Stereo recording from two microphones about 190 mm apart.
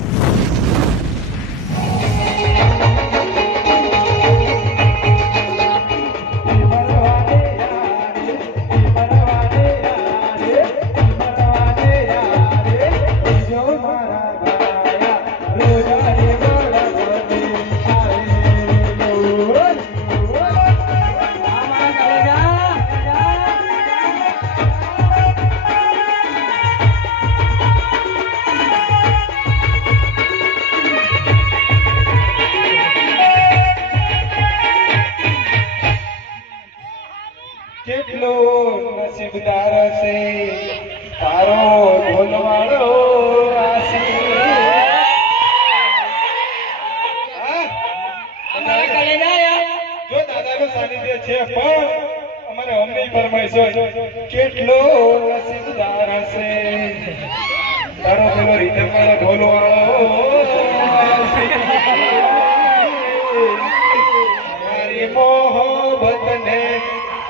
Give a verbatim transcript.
કેટલો નસીબદાર છે તારો ઢોલવાળો રાશી અમારા કાલે જાય જો દાદાનું સાનિધ્ય છે પણ અમારે અમને ફરમાઈશ કેટલો નસીબદાર છે તારો પેલો રીતમવાળો ઢોલવાળો મારી મોહબ્બત ને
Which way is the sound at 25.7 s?
90° left.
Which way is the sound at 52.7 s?
55° left (ahead or behind).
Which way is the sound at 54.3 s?
50° left (ahead or behind).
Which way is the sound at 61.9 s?
65° left (ahead or behind).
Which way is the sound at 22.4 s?
70° left (ahead or behind).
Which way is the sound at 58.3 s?
55° left (ahead or behind).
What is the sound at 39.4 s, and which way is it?
Chant, 45° left (ahead or behind).